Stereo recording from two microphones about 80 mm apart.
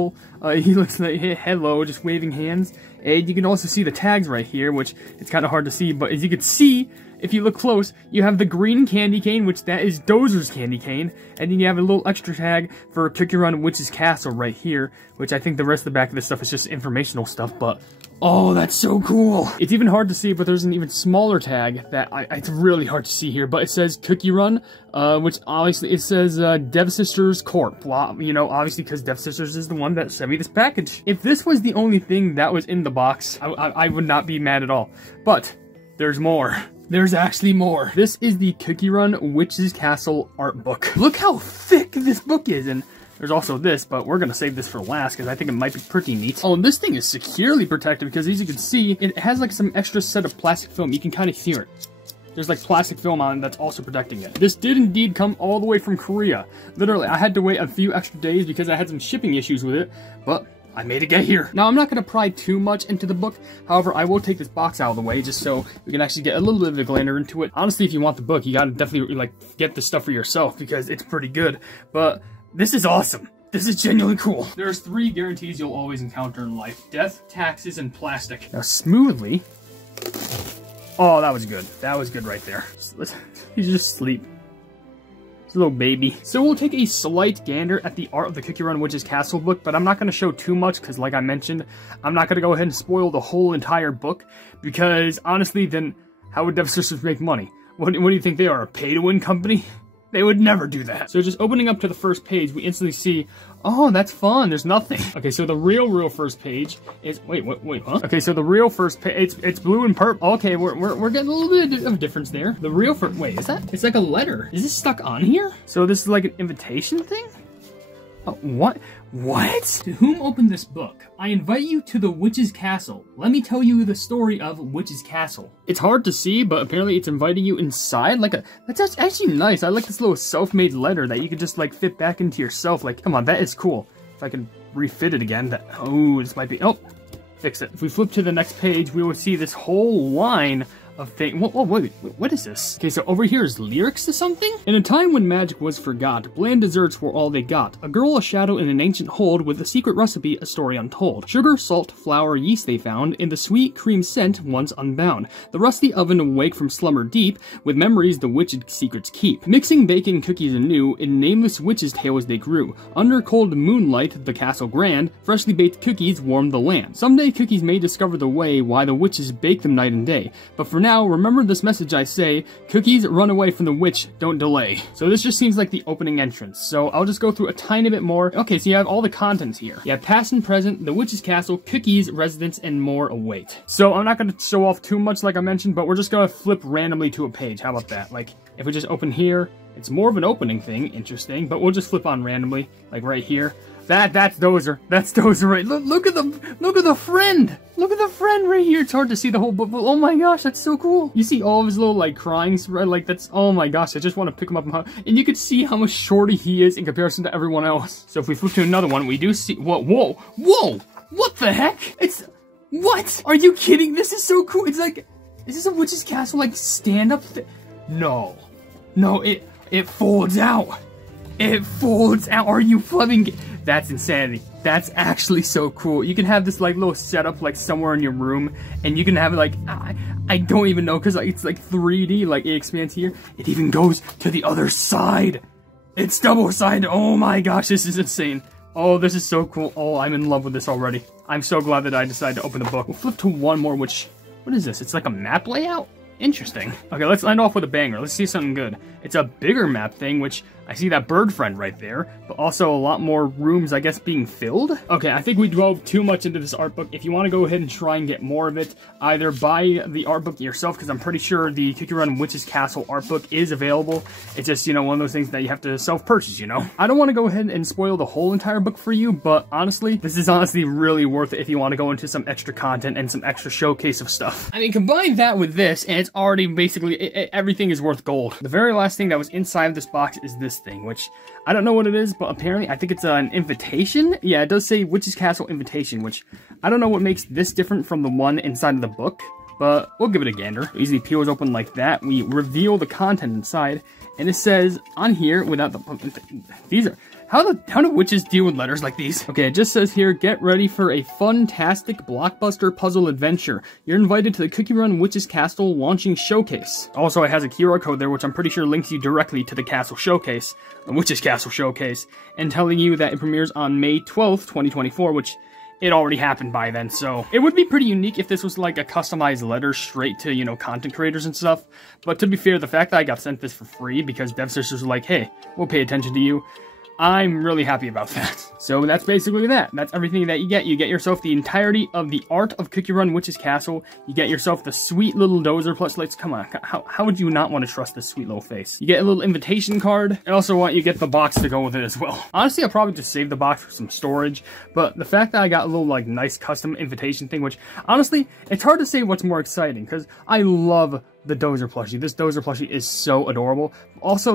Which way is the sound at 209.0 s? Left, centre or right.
Centre.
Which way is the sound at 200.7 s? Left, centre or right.
Left.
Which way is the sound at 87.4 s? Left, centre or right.
Left.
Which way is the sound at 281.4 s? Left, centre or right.
Left.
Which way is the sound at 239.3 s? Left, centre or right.
Left.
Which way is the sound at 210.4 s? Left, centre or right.
Centre.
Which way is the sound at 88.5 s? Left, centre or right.
Left.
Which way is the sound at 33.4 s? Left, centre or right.
Left.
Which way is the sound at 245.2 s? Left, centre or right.
Centre.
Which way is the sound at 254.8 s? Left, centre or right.
Left.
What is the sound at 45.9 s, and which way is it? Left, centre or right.
Speech, left.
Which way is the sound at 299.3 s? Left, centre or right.
Left.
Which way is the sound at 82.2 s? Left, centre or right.
Left.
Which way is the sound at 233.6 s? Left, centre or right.
Left.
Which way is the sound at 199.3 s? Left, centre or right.
Centre.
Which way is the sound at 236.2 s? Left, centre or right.
Left.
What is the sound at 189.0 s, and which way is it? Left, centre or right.
Speech, left.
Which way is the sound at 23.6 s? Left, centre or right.
Left.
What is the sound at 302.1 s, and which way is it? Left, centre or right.
Speech, left.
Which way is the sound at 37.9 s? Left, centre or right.
Left.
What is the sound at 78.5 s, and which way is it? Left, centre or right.
Speech, left.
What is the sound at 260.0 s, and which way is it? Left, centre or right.
Speech, left.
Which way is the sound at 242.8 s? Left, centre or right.
Left.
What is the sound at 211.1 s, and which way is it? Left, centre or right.
Speech, centre.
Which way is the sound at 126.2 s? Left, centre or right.
Left.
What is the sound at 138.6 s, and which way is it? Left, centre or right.
Speech, left.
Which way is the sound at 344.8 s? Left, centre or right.
Left.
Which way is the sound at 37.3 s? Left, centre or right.
Right.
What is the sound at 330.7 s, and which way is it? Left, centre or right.
Speech, centre.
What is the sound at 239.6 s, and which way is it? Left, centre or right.
Speech, left.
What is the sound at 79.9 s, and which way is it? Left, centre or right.
Music, left.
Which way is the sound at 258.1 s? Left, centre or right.
Left.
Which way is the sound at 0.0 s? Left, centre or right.
Left.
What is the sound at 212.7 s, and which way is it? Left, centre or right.
Speech, left.